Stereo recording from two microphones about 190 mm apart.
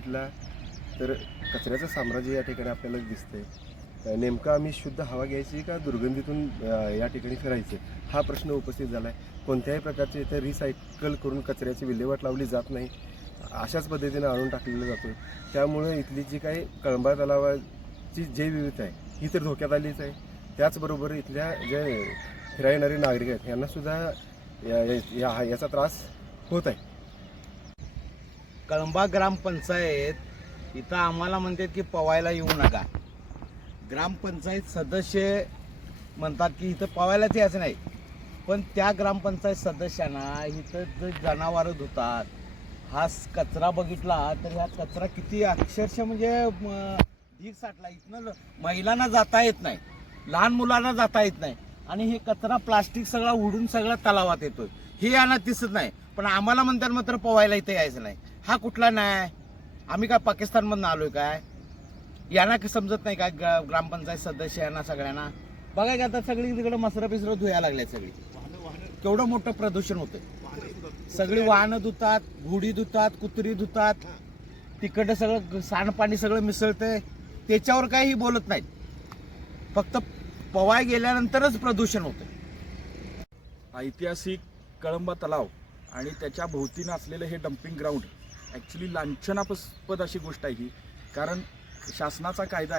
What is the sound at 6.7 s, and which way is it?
Speech, 15° left (ahead or behind).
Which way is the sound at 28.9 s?
Centre (ahead or behind).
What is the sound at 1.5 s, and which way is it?
Speech, 10° left (ahead or behind).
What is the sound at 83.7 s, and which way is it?
A man's voice, centre (ahead or behind).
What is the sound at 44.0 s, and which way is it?
Speech, 15° left (ahead or behind).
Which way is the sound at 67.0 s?
15° right (ahead or behind).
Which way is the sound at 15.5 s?
10° left (ahead or behind).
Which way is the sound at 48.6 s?
30° left (ahead or behind).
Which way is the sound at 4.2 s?
15° left (ahead or behind).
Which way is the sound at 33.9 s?
45° right (ahead or behind).